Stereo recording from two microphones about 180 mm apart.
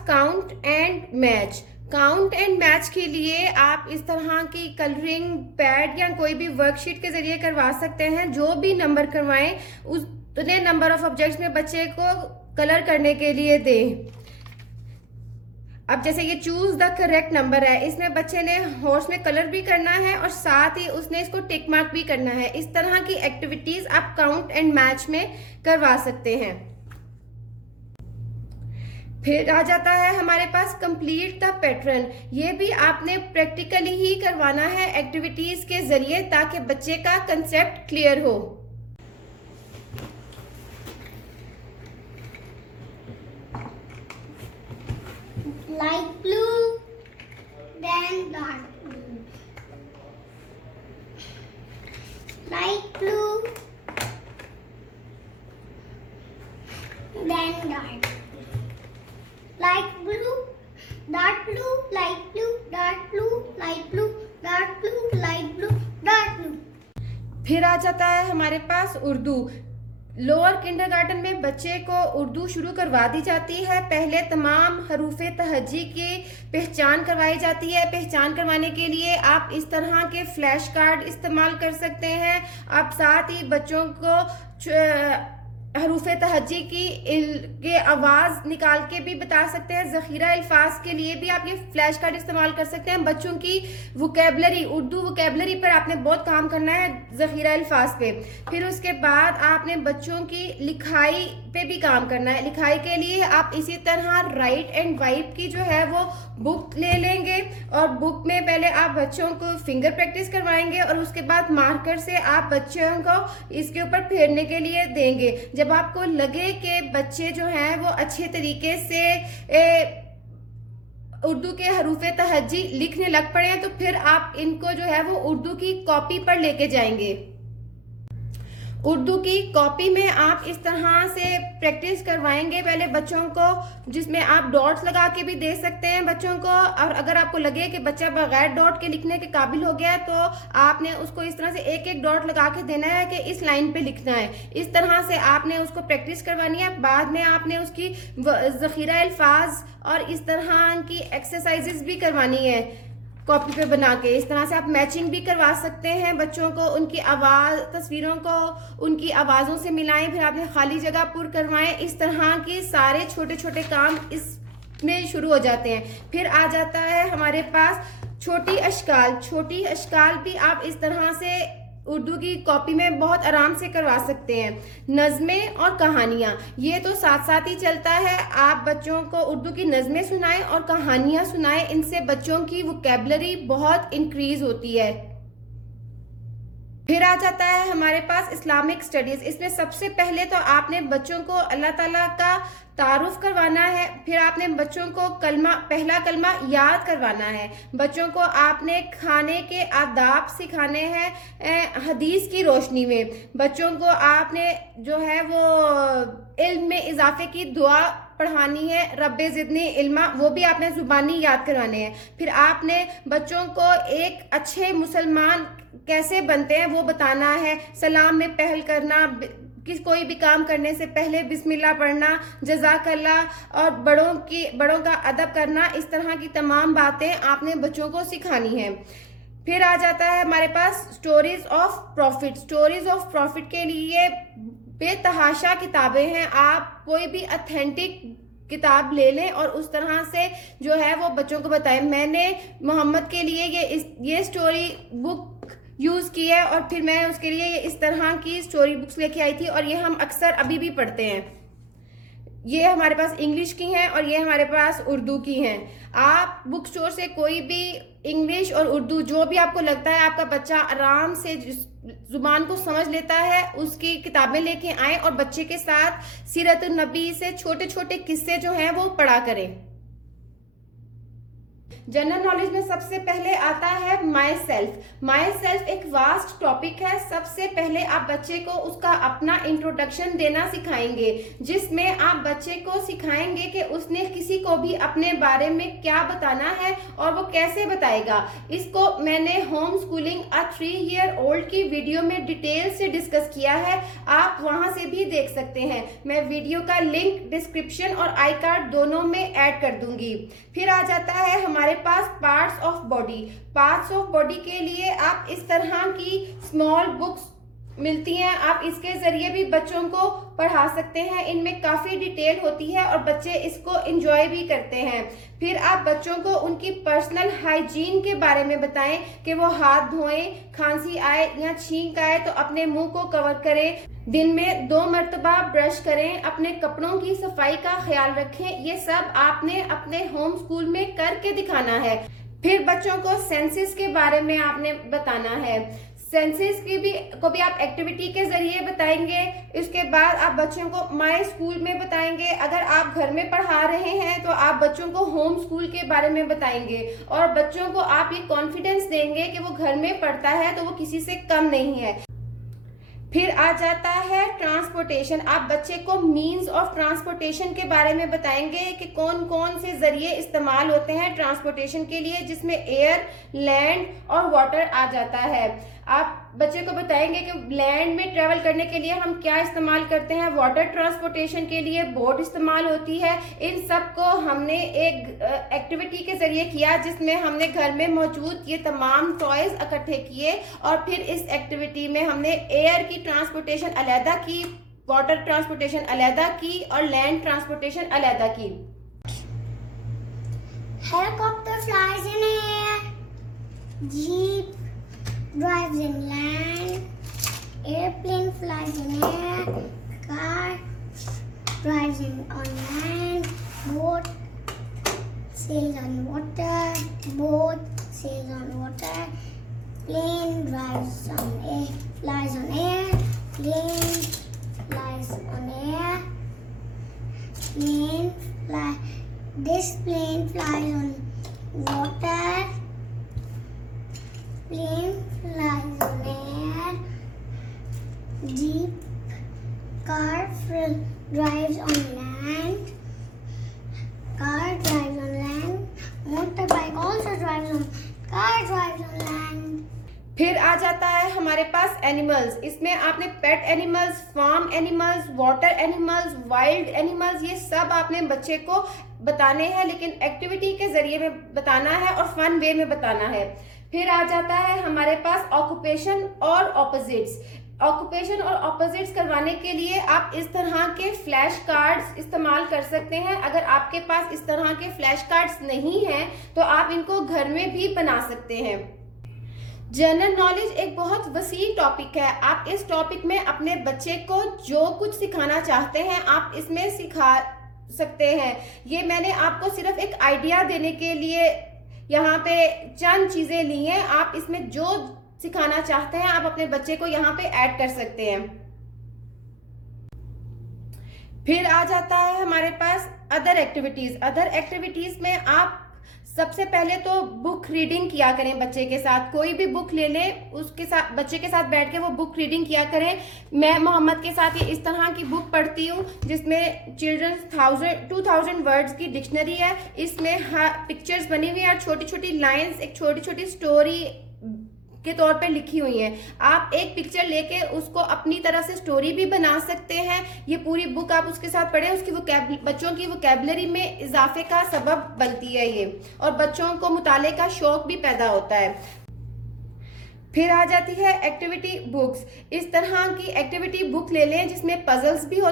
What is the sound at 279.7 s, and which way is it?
A woman's voice, 45° right (ahead or behind).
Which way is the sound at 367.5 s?
45° right (ahead or behind).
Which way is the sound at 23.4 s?
55° right (ahead or behind).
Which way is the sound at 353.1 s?
40° right (ahead or behind).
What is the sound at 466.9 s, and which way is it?
A woman's voice, 45° right (ahead or behind).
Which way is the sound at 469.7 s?
45° right (ahead or behind).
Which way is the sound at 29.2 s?
50° right (ahead or behind).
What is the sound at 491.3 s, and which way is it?
A woman's voice, 40° right (ahead or behind).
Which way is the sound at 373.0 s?
45° right (ahead or behind).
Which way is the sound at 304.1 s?
45° right (ahead or behind).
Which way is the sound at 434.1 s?
5° left (ahead or behind).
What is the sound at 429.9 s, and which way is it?
A child's voice, 15° left (ahead or behind).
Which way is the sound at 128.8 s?
45° right (ahead or behind).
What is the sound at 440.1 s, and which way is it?
A woman's voice, 40° right (ahead or behind).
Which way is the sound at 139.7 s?
45° right (ahead or behind).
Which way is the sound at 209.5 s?
50° right (ahead or behind).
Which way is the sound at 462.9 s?
50° right (ahead or behind).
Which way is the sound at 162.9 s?
50° right (ahead or behind).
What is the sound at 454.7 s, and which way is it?
A woman's voice, 45° right (ahead or behind).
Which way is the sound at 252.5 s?
45° right (ahead or behind).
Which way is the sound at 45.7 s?
25° right (ahead or behind).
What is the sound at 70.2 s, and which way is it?
A woman's voice, 50° right (ahead or behind).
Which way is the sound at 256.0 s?
45° right (ahead or behind).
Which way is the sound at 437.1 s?
5° left (ahead or behind).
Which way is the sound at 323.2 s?
45° right (ahead or behind).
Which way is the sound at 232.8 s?
50° right (ahead or behind).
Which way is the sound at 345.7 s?
45° right (ahead or behind).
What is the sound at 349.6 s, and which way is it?
A woman's voice, 45° right (ahead or behind).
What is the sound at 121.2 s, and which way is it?
A woman's voice, 50° right (ahead or behind).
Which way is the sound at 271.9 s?
45° right (ahead or behind).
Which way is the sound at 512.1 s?
45° right (ahead or behind).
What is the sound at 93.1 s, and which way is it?
A woman's voice, 50° right (ahead or behind).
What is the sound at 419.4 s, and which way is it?
A child's voice, centre (ahead or behind).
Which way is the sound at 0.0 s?
60° right (ahead or behind).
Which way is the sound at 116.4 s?
55° right (ahead or behind).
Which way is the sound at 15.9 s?
55° right (ahead or behind).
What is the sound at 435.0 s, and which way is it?
Child singing, centre (ahead or behind).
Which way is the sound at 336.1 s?
50° right (ahead or behind).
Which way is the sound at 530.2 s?
50° right (ahead or behind).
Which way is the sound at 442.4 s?
45° right (ahead or behind).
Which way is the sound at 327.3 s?
45° right (ahead or behind).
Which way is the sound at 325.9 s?
45° right (ahead or behind).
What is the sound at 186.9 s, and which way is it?
A woman's voice, 45° right (ahead or behind).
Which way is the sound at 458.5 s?
45° right (ahead or behind).